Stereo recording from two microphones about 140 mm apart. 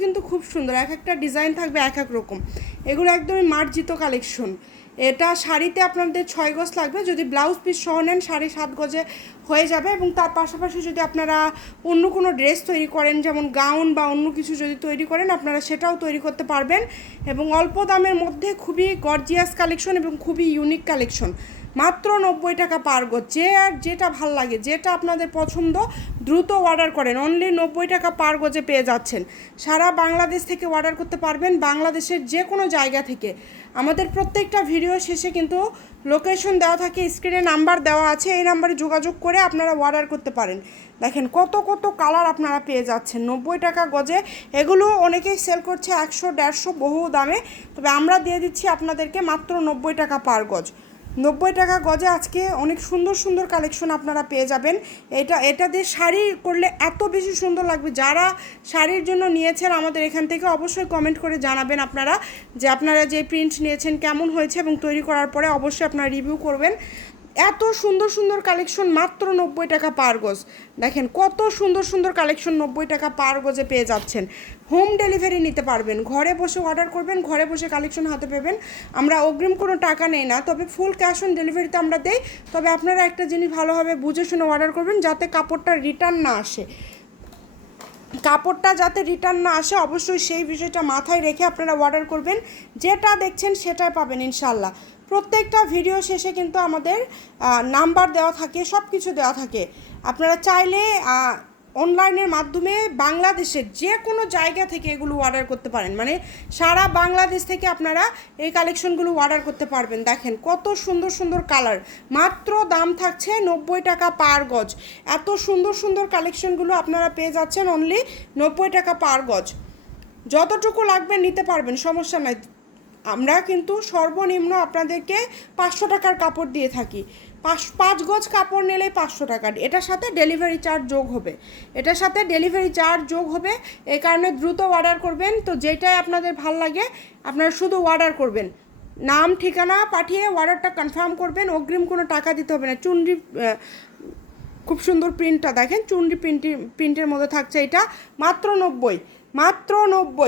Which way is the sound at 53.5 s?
30° left (ahead or behind).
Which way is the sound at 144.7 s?
40° left (ahead or behind).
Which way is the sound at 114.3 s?
45° left (ahead or behind).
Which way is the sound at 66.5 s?
35° left (ahead or behind).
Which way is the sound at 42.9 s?
10° left (ahead or behind).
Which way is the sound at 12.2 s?
25° left (ahead or behind).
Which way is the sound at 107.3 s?
25° left (ahead or behind).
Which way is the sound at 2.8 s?
30° left (ahead or behind).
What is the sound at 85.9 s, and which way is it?
A child's voice, 35° left (ahead or behind).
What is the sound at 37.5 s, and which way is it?
Speech, 10° right (ahead or behind).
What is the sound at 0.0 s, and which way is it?
A woman's voice, 20° left (ahead or behind).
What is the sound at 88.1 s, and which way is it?
A woman's voice, 30° left (ahead or behind).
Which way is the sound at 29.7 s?
30° left (ahead or behind).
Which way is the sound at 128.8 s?
45° left (ahead or behind).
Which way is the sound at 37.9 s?
20° left (ahead or behind).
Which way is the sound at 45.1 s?
20° left (ahead or behind).